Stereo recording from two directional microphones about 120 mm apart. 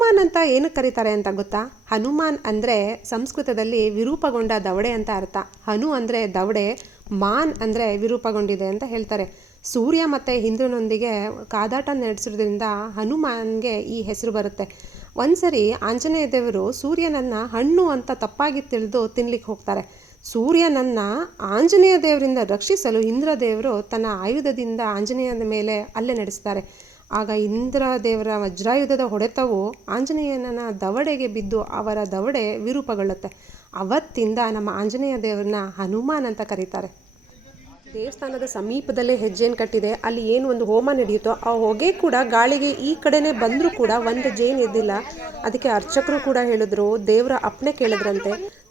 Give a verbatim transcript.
ಹನುಮಾನ್ ಅಂತ ಏನಕ್ಕೆ ಕರೀತಾರೆ ಅಂತ ಗೊತ್ತಾ? ಹನುಮಾನ್ ಅಂದರೆ ಸಂಸ್ಕೃತದಲ್ಲಿ ವಿರೂಪಗೊಂಡ ದವಡೆ ಅಂತ ಅರ್ಥ. ಹನು ಅಂದರೆ ದವಡೆ, ಮಾನ್ ಅಂದರೆ ವಿರೂಪಗೊಂಡಿದೆ ಅಂತ ಹೇಳ್ತಾರೆ. ಸೂರ್ಯ ಮತ್ತು ಇಂದ್ರನೊಂದಿಗೆ ಕಾದಾಟ ನಡೆಸೋದ್ರಿಂದ ಹನುಮಾನ್ಗೆ ಈ ಹೆಸರು ಬರುತ್ತೆ. ಒಂದ್ಸರಿ ಆಂಜನೇಯ ದೇವರು ಸೂರ್ಯನನ್ನು ಹಣ್ಣು ಅಂತ ತಪ್ಪಾಗಿ ತಿಳಿದು ತಿನ್ಲಿಕ್ಕೆ ಹೋಗ್ತಾರೆ. ಸೂರ್ಯನನ್ನು ಆಂಜನೇಯ ದೇವರಿಂದ ರಕ್ಷಿಸಲು ಇಂದ್ರದೇವರು ತನ್ನ ಆಯುಧದಿಂದ ಆಂಜನೇಯನ ಮೇಲೆ ಹಲ್ಲೆ ನಡೆಸ್ತಾರೆ. ಆಗ ಇಂದ್ರ ದೇವರ ವಜ್ರಾಯುಧದ ಹೊಡೆತವು ಆಂಜನೇಯನ ದವಡೆಗೆ ಬಿದ್ದು ಅವರ ದವಡೆ ವಿರೂಪಗೊಳ್ಳುತ್ತೆ. ಅವತ್ತಿಂದ ನಮ್ಮ ಆಂಜನೇಯ ದೇವರನ್ನ ಹನುಮಾನ್ ಅಂತ ಕರೀತಾರೆ. ದೇವಸ್ಥಾನದ ಸಮೀಪದಲ್ಲೇ ಹೆಜ್ಜೇನು ಕಟ್ಟಿದೆ, ಅಲ್ಲಿ ಏನು ಒಂದು ಹೋಮ ನಡೆಯುತ್ತೋ ಆ ಹೊಗೆ ಕೂಡ ಗಾಳಿಗೆ ಈ ಕಡೆನೇ ಬಂದರೂ ಕೂಡ ಒಂದು ಜೇನು ಎದ್ದಿಲ್ಲ. ಅದಕ್ಕೆ ಅರ್ಚಕರು ಕೂಡ ಹೇಳಿದ್ರು, ದೇವರ ಅಪ್ಪಣೆ ಕೇಳಿದ್ರಂತೆ.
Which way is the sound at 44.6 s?
20° right (ahead or behind).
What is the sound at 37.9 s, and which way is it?
A woman's voice, 15° right (ahead or behind).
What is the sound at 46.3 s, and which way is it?
A woman's voice, 20° right (ahead or behind).